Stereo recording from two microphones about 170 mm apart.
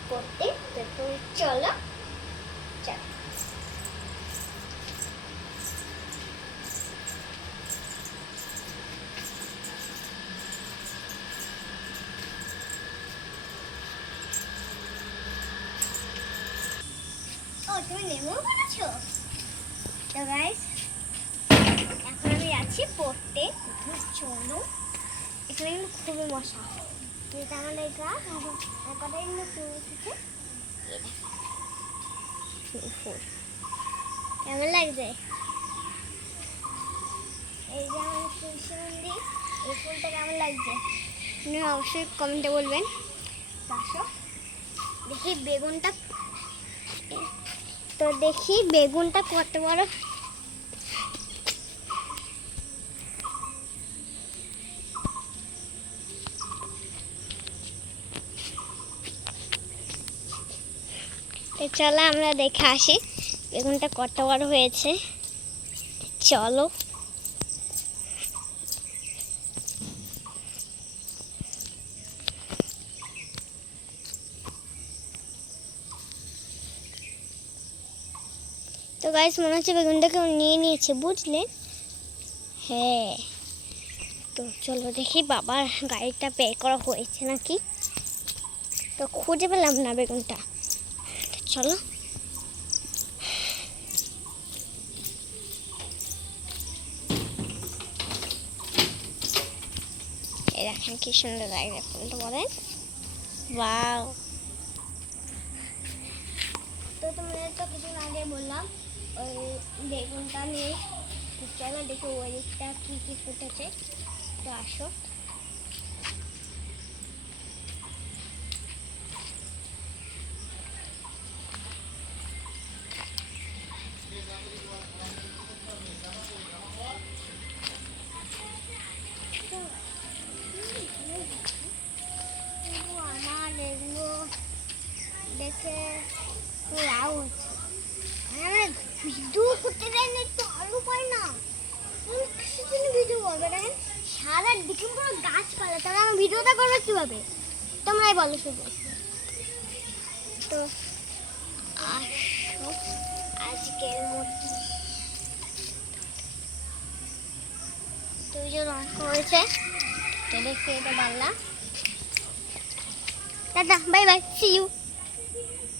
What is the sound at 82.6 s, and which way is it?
Speech, 10° left (ahead or behind).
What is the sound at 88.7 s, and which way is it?
Speech, 10° right (ahead or behind).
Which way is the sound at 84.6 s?
10° left (ahead or behind).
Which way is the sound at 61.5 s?
Centre (ahead or behind).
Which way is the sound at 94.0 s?
20° left (ahead or behind).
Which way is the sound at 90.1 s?
10° right (ahead or behind).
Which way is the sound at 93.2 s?
Centre (ahead or behind).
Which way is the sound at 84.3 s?
Centre (ahead or behind).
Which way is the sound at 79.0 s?
5° right (ahead or behind).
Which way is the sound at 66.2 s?
Centre (ahead or behind).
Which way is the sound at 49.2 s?
65° right (ahead or behind).